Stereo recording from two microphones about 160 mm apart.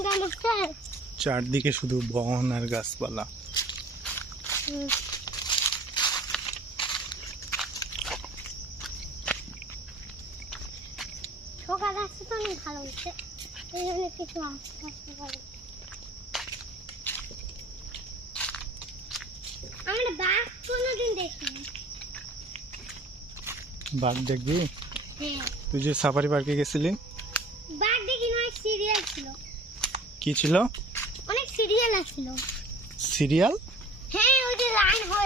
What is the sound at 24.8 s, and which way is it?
Children playing, 30° right (ahead or behind).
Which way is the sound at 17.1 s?
10° left (ahead or behind).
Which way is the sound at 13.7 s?
35° right (ahead or behind).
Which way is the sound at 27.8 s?
45° right (ahead or behind).